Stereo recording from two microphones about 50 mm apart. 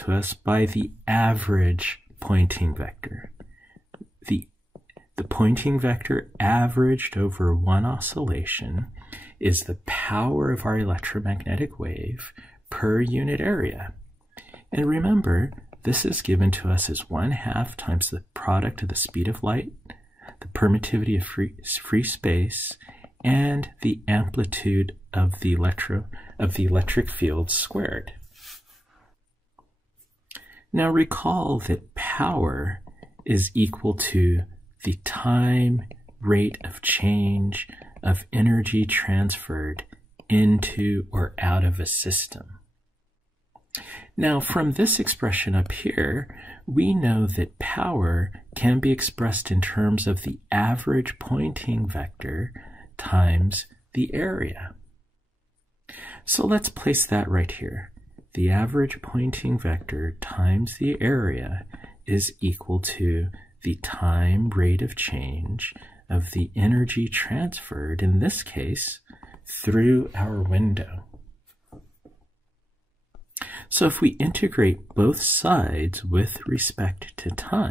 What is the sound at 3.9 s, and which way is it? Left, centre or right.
Whispering, right.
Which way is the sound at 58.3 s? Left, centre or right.
Right.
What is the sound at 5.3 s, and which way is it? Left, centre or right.
Speech, right.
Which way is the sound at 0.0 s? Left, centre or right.
Right.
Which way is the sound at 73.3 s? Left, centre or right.
Right.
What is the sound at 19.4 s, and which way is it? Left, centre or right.
Speech, right.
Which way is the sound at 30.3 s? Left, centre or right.
Right.